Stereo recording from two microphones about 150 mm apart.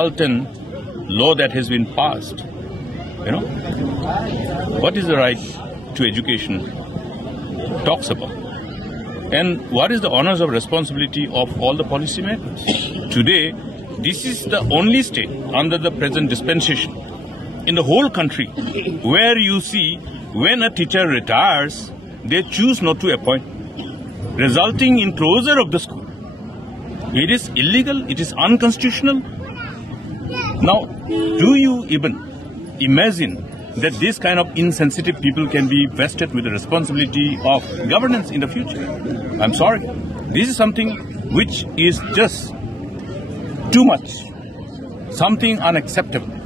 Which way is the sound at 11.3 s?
15° right (ahead or behind).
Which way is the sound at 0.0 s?
15° right (ahead or behind).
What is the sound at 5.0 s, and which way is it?
Speech, 10° right (ahead or behind).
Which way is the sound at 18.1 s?
10° right (ahead or behind).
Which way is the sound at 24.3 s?
10° right (ahead or behind).